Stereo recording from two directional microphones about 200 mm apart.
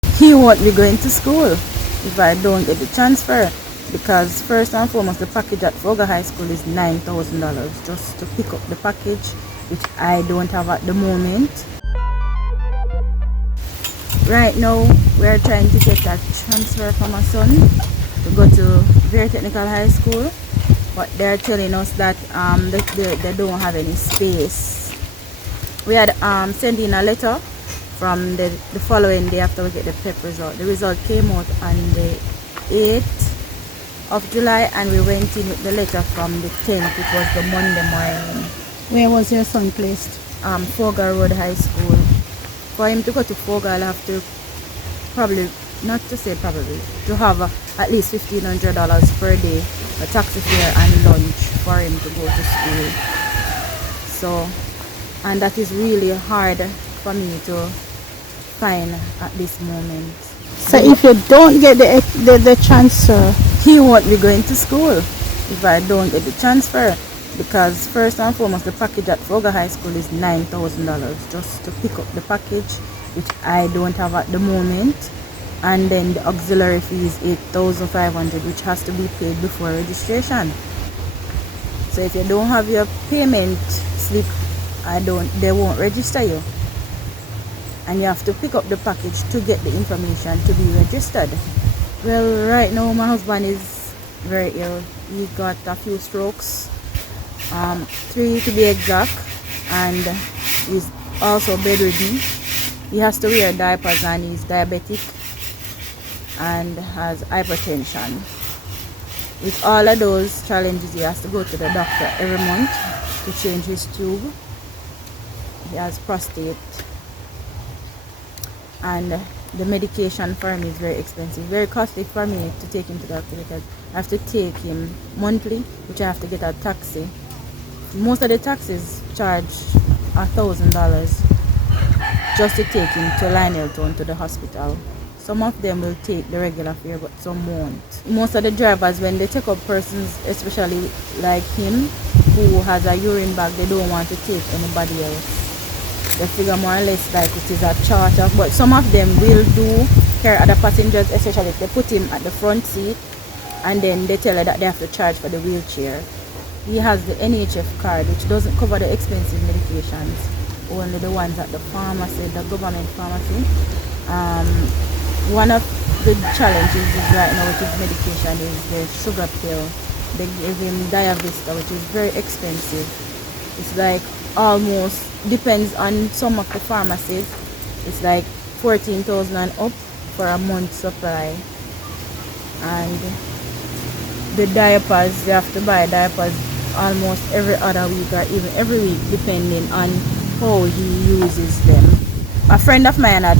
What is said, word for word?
he won't be going to school if I don't get the transfer, because first and foremost the package at Foga High School is nine thousand dollars just to pick up the package, which I don't have at the moment. Right now we're trying to get that transfer for my son to go to Vere Technical High School, but they're telling us that um, they, they, they don't have any space. We had um, sent in a letter from the, the following day after we get the P E P result. The result came out on the eighth of July and we went in with the letter from the tenth, which was the Monday morning. Where was your son placed? Um, Foga Road High School. For him to go to Foga, I'll have to probably, not to say probably, to have uh, at least fifteen hundred dollars per day, a taxi fare and lunch for him to go to school. So, and that is really hard for me to find at this moment. So if you don't get the, the, the transfer, he won't be going to school if I don't get the transfer, because first and foremost the package at Foga High School is nine thousand dollars just to pick up the package, which I don't have at the moment, and then the auxiliary fee is eight thousand five hundred dollars, which has to be paid before registration. So if you don't have your payment slip, I don't they won't register you, and you have to pick up the package to get the information to be registered. Well, right now my husband is very ill. He got a few strokes, um, three to be exact, and he's also bedridden. He has to wear diapers and he's diabetic and has hypertension. With all of those challenges, he has to go to the doctor every month to change his tube. He has prostate, and the medication for him is very expensive, very costly for me to take him to the doctor, because I have to take him monthly, which I have to get a taxi. Most of the taxis charge a thousand dollars just to take him to Lioneltown to the hospital. Some of them will take the regular fare, but some won't. Most of the drivers, when they take up persons, especially like him, who has a urine bag, they don't want to take anybody else. They figure more or less like it is a charter, but some of them will do carry other passengers, especially if they put him at the front seat and then they tell her that they have to charge for the wheelchair. He has the N H F card, which doesn't cover the expensive medications, only the ones at the pharmacy, the government pharmacy. Um, one of the challenges is right now with his medication is the sugar pill. They give him Diavista, which is very expensive. It's like almost, depends on some of the pharmacies, it's like fourteen thousand and up for a month's supply. And the diapers, they have to buy diapers almost every other week or even every week, depending on how he uses them. A friend of mine had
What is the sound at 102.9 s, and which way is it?
Speech, 15° left (ahead or behind).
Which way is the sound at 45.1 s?
15° left (ahead or behind).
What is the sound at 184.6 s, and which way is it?
Speech, 15° left (ahead or behind).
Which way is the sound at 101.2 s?
15° left (ahead or behind).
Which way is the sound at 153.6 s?
15° left (ahead or behind).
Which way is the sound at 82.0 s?
15° left (ahead or behind).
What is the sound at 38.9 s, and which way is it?
Speech, 50° left (ahead or behind).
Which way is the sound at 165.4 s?
15° left (ahead or behind).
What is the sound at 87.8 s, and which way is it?
Speech, 15° left (ahead or behind).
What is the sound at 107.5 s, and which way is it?
Speech, 15° left (ahead or behind).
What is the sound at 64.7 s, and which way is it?
Speech, 15° left (ahead or behind).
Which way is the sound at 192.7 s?
15° left (ahead or behind).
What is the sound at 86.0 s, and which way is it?
Speech, 15° left (ahead or behind).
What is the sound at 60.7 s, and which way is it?
Speech, 20° left (ahead or behind).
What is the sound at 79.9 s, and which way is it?
Speech, 15° left (ahead or behind).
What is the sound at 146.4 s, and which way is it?
Speech, 20° left (ahead or behind).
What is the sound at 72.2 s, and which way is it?
Speech, 15° left (ahead or behind).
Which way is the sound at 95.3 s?
15° left (ahead or behind).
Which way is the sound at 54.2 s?
15° left (ahead or behind).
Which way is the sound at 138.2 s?
15° left (ahead or behind).